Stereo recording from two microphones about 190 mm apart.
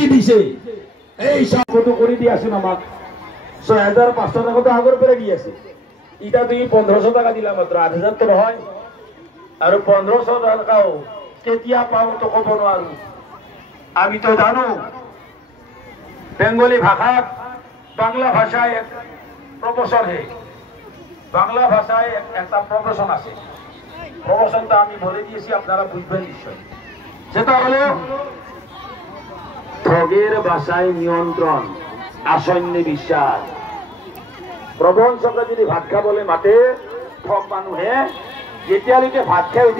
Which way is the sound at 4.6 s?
20° left (ahead or behind).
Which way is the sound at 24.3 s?
35° left (ahead or behind).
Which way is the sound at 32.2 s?
Centre (ahead or behind).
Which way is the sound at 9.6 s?
30° left (ahead or behind).